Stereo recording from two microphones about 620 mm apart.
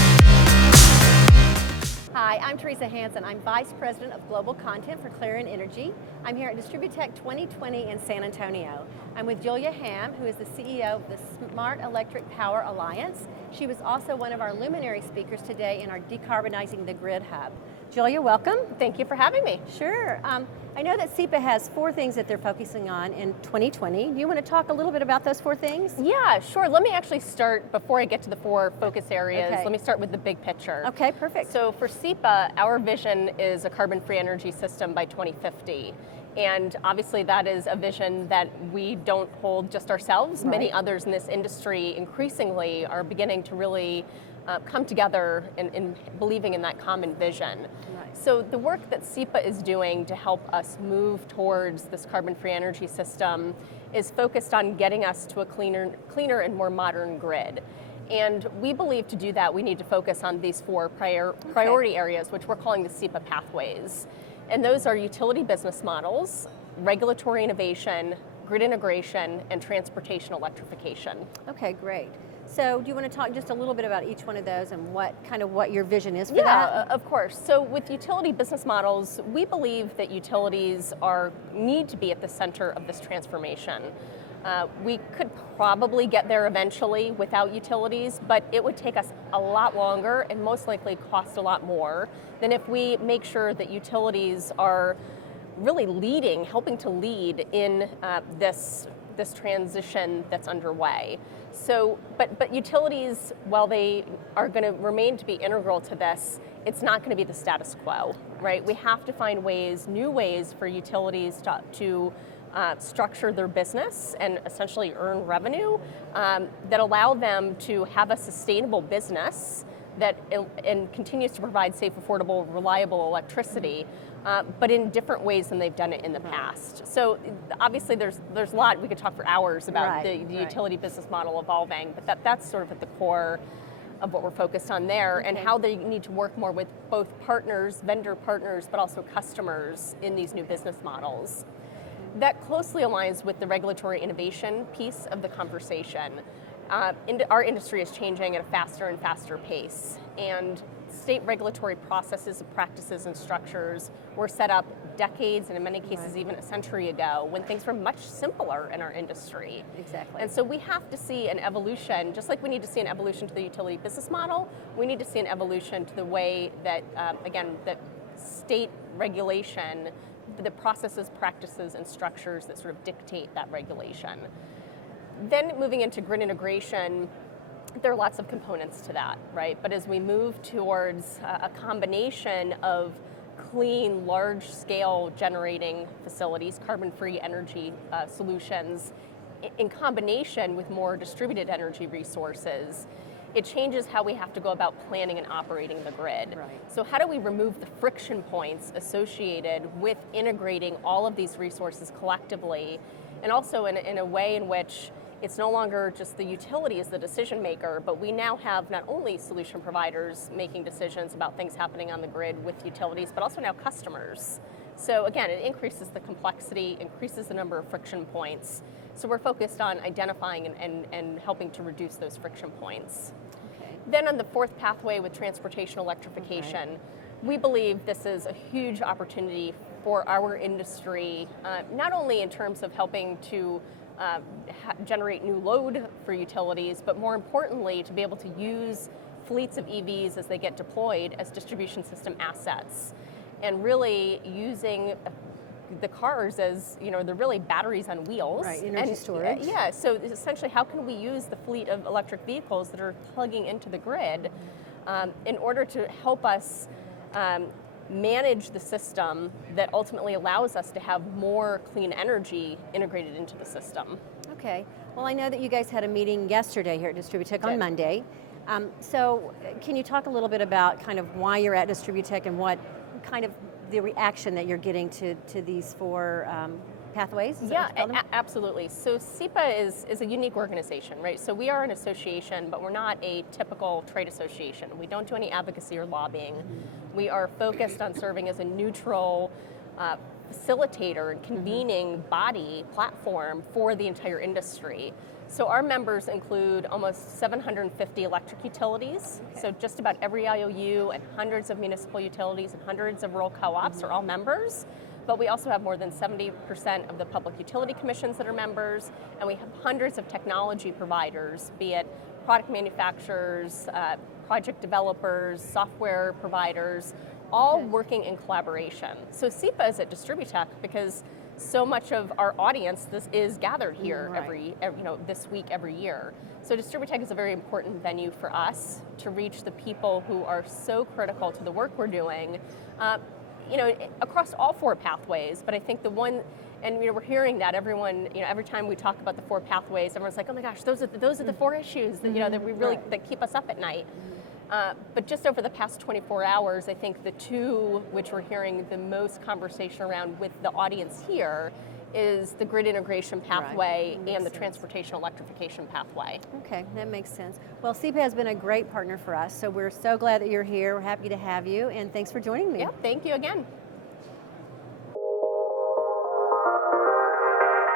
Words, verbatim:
Hi, I'm Teresa Hansen. I'm Vice President of Global Content for Clarion Energy. I'm here at Distributech twenty twenty in San Antonio. I'm with Julia Hamm, who is the C E O of the Smart Electric Power Alliance. She was also one of our luminary speakers today in our Decarbonizing the Grid Hub. Julia, welcome. Thank you for having me. Sure. Um, I know that SEPA has four things that they're focusing on in twenty twenty. Do you want to talk a little bit about those four things? Yeah, sure. Let me actually start, before I get to the four focus areas, okay. Let me start with the big picture. Okay, perfect. So for SEPA, our vision is a carbon-free energy system by twenty fifty. And obviously that is a vision that we don't hold just ourselves. Right. Many others in this industry increasingly are beginning to really uh, come together in, in believing in that common vision. Right. So the work that SEPA is doing to help us move towards this carbon-free energy system is focused on getting us to a cleaner, cleaner and more modern grid. And we believe to do that, we need to focus on these four prior, okay. priority areas, which we're calling the SEPA pathways. And those are utility business models, regulatory innovation, grid integration, and transportation electrification. Okay, great. So do you want to talk just a little bit about each one of those and what kind of what your vision is for yeah, that? Yeah, of course. So with utility business models, we believe that utilities are need to be at the center of this transformation. Uh, we could probably get there eventually without utilities, but it would take us a lot longer and most likely cost a lot more than if we make sure that utilities are really leading, helping to lead in uh, this, this transition that's underway. So, but, but utilities, while they are going to remain to be integral to this, it's not going to be the status quo, right? We have to find ways, new ways for utilities to, to Uh, structure their business and essentially earn revenue um, that allow them to have a sustainable business that it, and continues to provide safe, affordable, reliable electricity, uh, but in different ways than they've done it in the right. past. So obviously there's there's a lot, we could talk for hours about right, the, the right. utility business model evolving, but that, that's sort of at the core of what we're focused on there, okay. and how they need to work more with both partners, vendor partners, but also customers in these new business models. That closely aligns with the regulatory innovation piece of the conversation. Uh, in, our industry is changing at a faster and faster pace, and state regulatory processes, practices, and structures were set up decades, and in many cases right. even a century ago, when things were much simpler in our industry. Exactly. And so we have to see an evolution, just like we need to see an evolution to the utility business model, we need to see an evolution to the way that, um, again, that state regulation, the processes, practices, and structures that sort of dictate that regulation. Then moving into grid integration, there are lots of components to that, right? But as we move towards a combination of clean, large-scale generating facilities, carbon-free energy uh, solutions, in combination with more distributed energy resources, it changes how we have to go about planning and operating the grid. Right. So how do we remove the friction points associated with integrating all of these resources collectively, and also in, in a way in which it's no longer just the utility as the decision maker, but we now have not only solution providers making decisions about things happening on the grid with utilities, but also now customers. So again, it increases the complexity, increases the number of friction points. So we're focused on identifying and, and, and helping to reduce those friction points. Okay. Then on the fourth pathway with transportation electrification, okay. we believe this is a huge opportunity for our industry, uh, not only in terms of helping to uh, ha- generate new load for utilities, but more importantly, to be able to use fleets of E Vs as they get deployed as distribution system assets. And really using the cars as, you know, they're really batteries on wheels. Right, energy and, storage. Uh, yeah, so essentially how can we use the fleet of electric vehicles that are plugging into the grid um, in order to help us um, manage the system that ultimately allows us to have more clean energy integrated into the system. Okay, well I know that you guys had a meeting yesterday here at Distributech on Monday. Um, so can you talk a little bit about kind of why you're at Distributech and what kind of the reaction that you're getting to, to these four um, pathways? Is yeah, a- absolutely. So S E P A is, is a unique organization, right? So we are an association, but we're not a typical trade association. We don't do any advocacy or lobbying. Mm-hmm. We are focused on serving as a neutral uh, facilitator and convening mm-hmm. body platform for the entire industry. So our members include almost seven hundred fifty electric utilities, okay. so just about every I O U and hundreds of municipal utilities and hundreds of rural co-ops mm-hmm. are all members, but we also have more than seventy percent of the public utility commissions that are members, and we have hundreds of technology providers, be it product manufacturers, uh, project developers, software providers, all okay. working in collaboration. So S E P A is at Distributech because so much of our audience this is gathered here right. every, every, you know, this week every year. So Distributech is a very important venue for us to reach the people who are so critical to the work we're doing, uh, you know, across all four pathways. But I think the one, and you know, we're hearing that everyone, you know, every time we talk about the four pathways, everyone's like, oh my gosh, those are the, those are the four issues that you know that we really right. that keep us up at night. Uh, but just over the past twenty-four hours, I think the two which we're hearing the most conversation around with the audience here is the grid integration pathway right. and the sense. transportation electrification pathway. Okay, that makes sense. Well, S E P A has been a great partner for us, so we're so glad that you're here. We're happy to have you, and thanks for joining me. Yeah, thank you again.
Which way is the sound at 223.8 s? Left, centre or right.
Left.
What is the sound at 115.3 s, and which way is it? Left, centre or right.
A woman's voice, left.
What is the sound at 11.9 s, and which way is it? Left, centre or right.
A woman's voice, right.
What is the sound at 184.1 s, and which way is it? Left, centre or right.
A woman's voice, left.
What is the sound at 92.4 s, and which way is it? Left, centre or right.
A woman's voice, left.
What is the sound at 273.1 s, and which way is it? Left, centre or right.
A woman's voice, right.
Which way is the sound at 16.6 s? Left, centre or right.
Right.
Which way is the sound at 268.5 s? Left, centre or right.
Right.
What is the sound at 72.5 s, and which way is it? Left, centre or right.
A woman's voice, right.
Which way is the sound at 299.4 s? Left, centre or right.
Left.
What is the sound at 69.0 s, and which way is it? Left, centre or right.
Speech, left.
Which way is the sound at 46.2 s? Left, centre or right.
Left.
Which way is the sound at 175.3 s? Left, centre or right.
Left.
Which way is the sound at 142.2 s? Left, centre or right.
Left.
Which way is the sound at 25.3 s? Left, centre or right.
Right.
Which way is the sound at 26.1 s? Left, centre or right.
Left.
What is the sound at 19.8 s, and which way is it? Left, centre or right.
A woman's voice, right.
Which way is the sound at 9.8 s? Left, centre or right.
Right.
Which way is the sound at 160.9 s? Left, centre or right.
Left.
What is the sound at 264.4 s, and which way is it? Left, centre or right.
Speech, right.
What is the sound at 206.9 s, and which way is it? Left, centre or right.
A woman's voice, left.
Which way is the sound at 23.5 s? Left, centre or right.
Right.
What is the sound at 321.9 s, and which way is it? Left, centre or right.
Speech, left.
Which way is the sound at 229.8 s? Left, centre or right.
Left.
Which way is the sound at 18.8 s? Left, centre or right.
Left.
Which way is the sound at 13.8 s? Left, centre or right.
Right.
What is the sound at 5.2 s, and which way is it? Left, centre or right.
A woman's voice, right.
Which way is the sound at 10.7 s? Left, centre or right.
Right.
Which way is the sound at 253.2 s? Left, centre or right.
Left.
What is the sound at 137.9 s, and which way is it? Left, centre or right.
A woman's voice, left.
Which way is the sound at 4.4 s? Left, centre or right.
Right.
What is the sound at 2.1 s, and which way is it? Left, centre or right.
A woman's voice, right.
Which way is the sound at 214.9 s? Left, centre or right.
Left.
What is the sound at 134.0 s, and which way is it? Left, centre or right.
A woman's voice, left.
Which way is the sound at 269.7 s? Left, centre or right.
Right.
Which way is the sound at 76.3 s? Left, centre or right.
Left.